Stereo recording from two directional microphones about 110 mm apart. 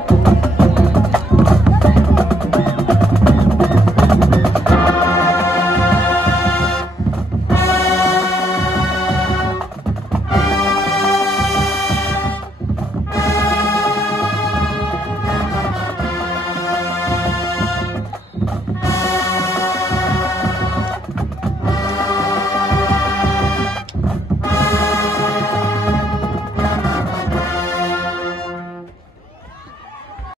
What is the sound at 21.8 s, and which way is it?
Music, 25° left (ahead or behind).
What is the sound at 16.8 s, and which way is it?
Music, 20° left (ahead or behind).